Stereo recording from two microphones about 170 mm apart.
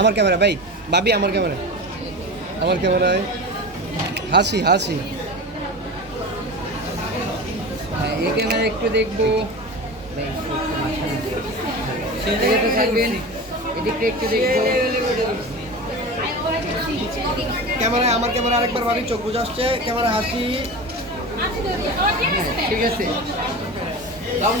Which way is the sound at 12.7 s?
60° right (ahead or behind).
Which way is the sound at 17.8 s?
40° right (ahead or behind).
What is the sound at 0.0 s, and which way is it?
A man's voice, 90° right.